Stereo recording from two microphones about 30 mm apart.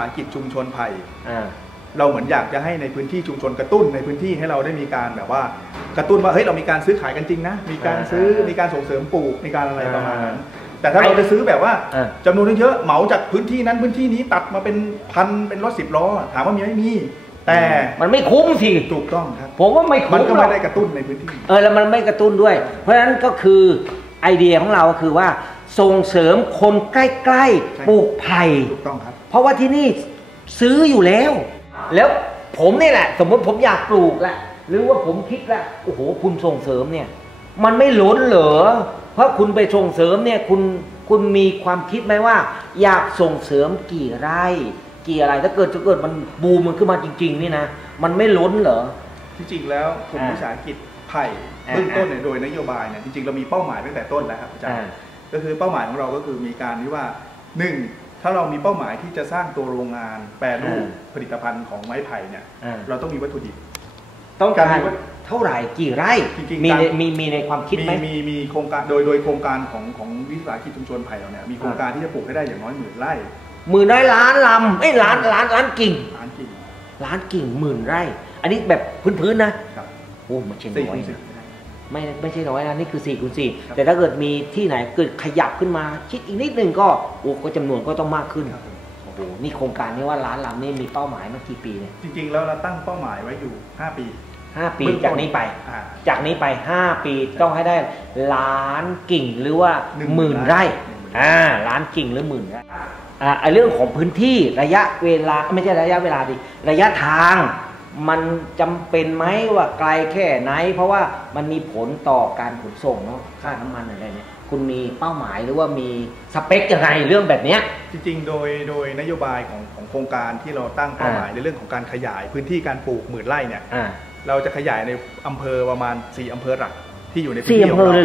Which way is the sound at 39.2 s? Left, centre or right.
Left.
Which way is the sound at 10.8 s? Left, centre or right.
Centre.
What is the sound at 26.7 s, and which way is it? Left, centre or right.
Speech, centre.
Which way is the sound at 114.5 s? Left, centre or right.
Centre.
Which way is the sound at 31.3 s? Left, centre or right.
Centre.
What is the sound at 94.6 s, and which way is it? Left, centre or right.
Speech, left.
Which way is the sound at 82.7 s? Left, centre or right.
Centre.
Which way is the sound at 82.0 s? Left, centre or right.
Left.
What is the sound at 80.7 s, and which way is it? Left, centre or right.
A man's voice, centre.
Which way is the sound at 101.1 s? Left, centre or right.
Left.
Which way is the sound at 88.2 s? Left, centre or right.
Left.